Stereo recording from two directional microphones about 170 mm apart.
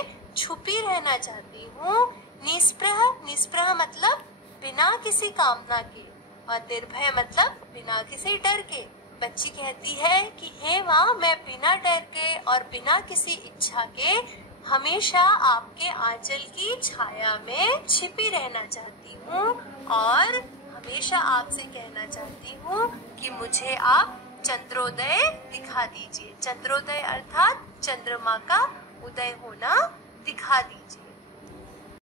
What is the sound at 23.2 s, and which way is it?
A woman's voice, 15° left (ahead or behind).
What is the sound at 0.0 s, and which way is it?
A woman's voice, 30° left (ahead or behind).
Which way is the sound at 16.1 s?
30° left (ahead or behind).